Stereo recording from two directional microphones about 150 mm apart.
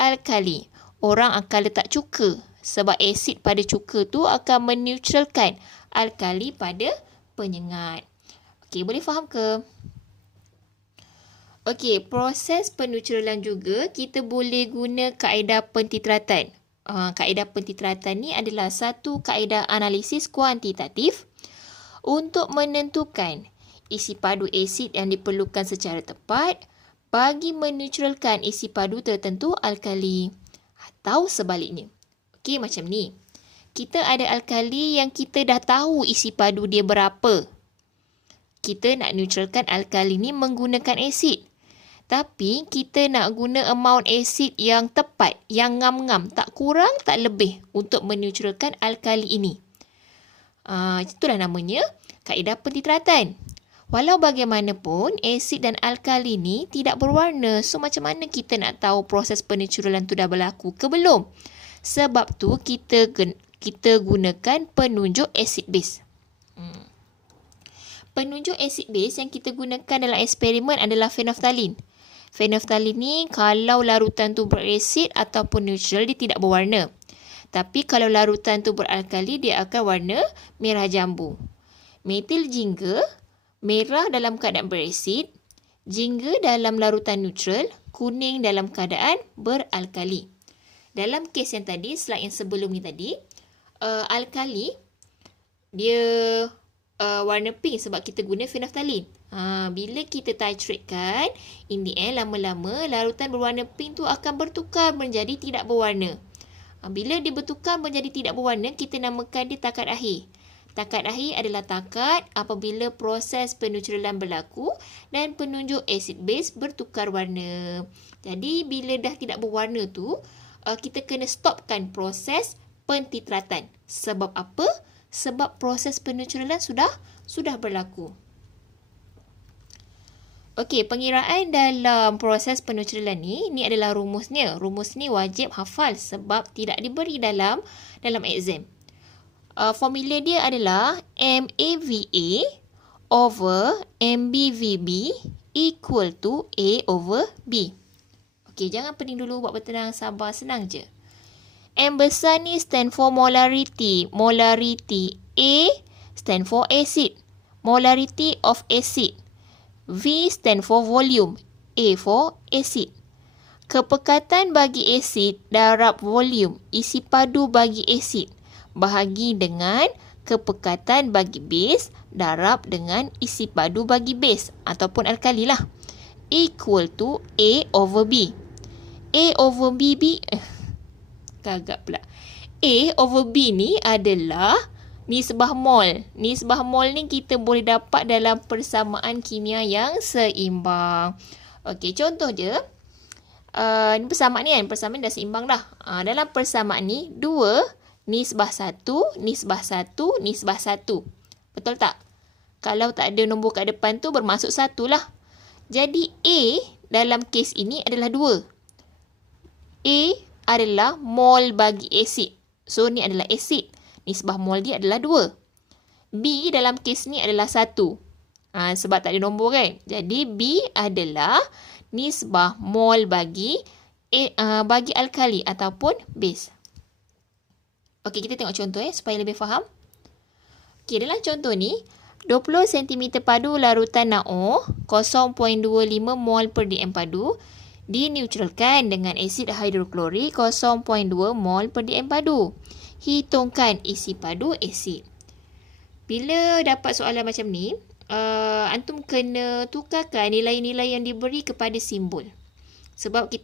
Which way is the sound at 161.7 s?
30° left (ahead or behind).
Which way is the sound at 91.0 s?
50° left (ahead or behind).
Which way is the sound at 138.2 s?
45° left (ahead or behind).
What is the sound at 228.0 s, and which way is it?
A woman's voice, 35° left (ahead or behind).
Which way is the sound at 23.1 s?
30° left (ahead or behind).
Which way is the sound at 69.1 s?
30° left (ahead or behind).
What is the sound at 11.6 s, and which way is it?
A woman's voice, 30° left (ahead or behind).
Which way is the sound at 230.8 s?
35° left (ahead or behind).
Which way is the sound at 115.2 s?
40° left (ahead or behind).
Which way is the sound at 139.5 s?
35° left (ahead or behind).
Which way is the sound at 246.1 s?
55° left (ahead or behind).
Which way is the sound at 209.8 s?
30° left (ahead or behind).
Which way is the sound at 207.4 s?
25° left (ahead or behind).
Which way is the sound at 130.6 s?
35° left (ahead or behind).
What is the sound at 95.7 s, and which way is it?
A woman's voice, 40° left (ahead or behind).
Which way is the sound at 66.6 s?
40° left (ahead or behind).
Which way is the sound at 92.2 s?
40° left (ahead or behind).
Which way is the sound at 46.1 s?
45° left (ahead or behind).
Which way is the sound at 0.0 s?
35° left (ahead or behind).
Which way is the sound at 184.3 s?
35° left (ahead or behind).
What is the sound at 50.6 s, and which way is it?
Speech, 45° left (ahead or behind).